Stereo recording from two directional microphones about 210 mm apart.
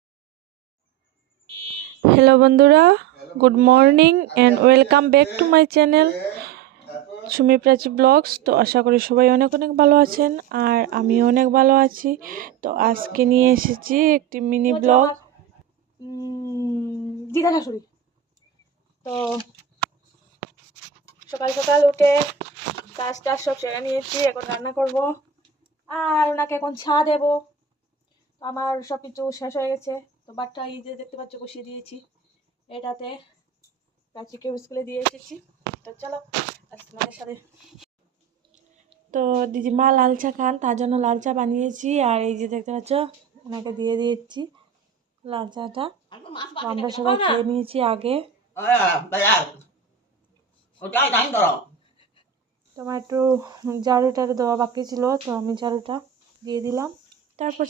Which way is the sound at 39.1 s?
40° right (ahead or behind).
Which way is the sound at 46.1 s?
25° left (ahead or behind).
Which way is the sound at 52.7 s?
15° right (ahead or behind).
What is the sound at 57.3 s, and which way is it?
A woman's voice, 35° right (ahead or behind).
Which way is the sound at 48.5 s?
10° left (ahead or behind).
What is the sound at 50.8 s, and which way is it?
A man's voice, 10° left (ahead or behind).